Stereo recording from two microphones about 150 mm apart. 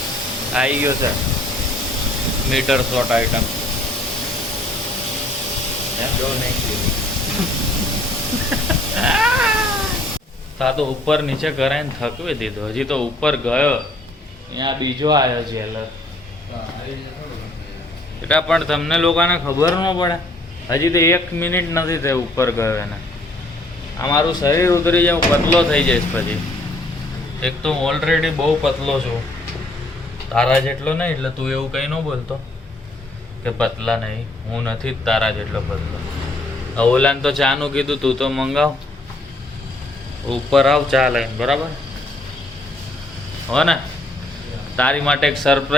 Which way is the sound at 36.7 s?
10° left (ahead or behind).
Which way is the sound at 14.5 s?
30° right (ahead or behind).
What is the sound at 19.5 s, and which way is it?
A man's voice, 25° left (ahead or behind).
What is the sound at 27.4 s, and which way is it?
A man's voice, 5° left (ahead or behind).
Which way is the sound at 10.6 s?
5° left (ahead or behind).